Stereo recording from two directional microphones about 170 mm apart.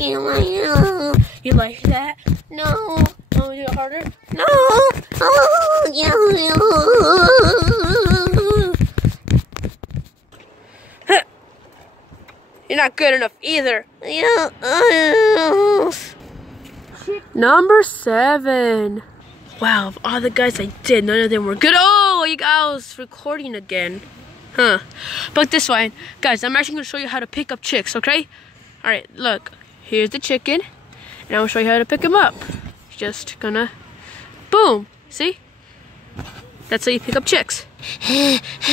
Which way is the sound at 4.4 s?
15° right (ahead or behind).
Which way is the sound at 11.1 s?
15° right (ahead or behind).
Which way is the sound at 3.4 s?
30° right (ahead or behind).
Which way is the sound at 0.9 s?
25° right (ahead or behind).